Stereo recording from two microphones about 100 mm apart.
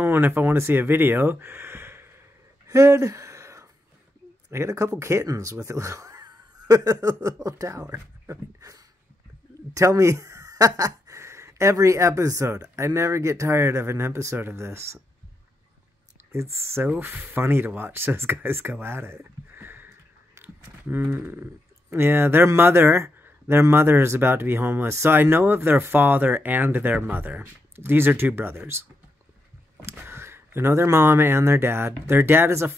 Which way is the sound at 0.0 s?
20° right (ahead or behind).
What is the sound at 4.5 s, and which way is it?
Speech, 30° right (ahead or behind).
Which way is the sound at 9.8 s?
30° right (ahead or behind).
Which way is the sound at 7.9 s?
30° right (ahead or behind).